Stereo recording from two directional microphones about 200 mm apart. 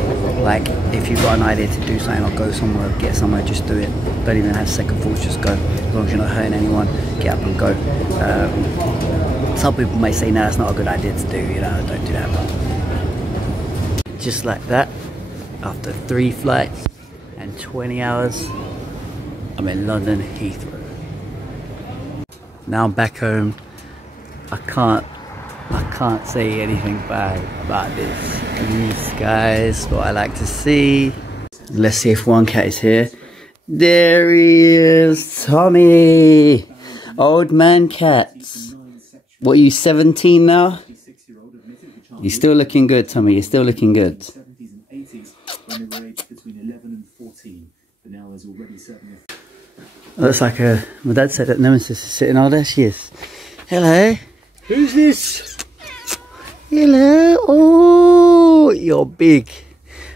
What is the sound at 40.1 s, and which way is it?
Speech, 25° left (ahead or behind).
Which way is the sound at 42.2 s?
35° left (ahead or behind).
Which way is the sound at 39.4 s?
25° left (ahead or behind).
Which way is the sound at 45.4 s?
25° left (ahead or behind).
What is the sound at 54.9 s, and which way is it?
Speech, 55° right (ahead or behind).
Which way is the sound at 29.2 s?
Centre (ahead or behind).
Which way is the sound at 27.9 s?
65° right (ahead or behind).